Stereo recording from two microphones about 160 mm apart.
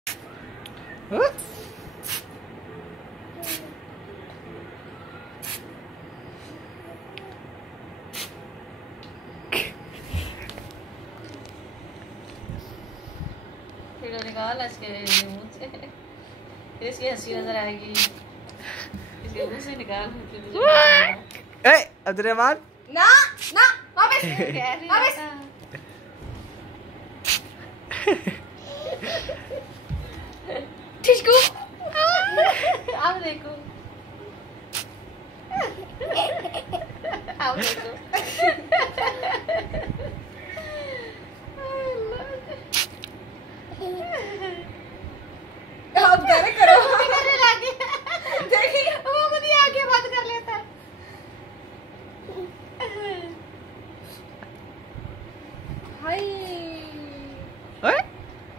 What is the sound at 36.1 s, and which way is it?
Speech, 20° left (ahead or behind).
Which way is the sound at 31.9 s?
10° left (ahead or behind).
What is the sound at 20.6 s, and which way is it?
Speech, 10° left (ahead or behind).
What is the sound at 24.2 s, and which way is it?
A child's voice, 10° left (ahead or behind).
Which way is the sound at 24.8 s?
25° left (ahead or behind).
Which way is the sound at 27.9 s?
10° left (ahead or behind).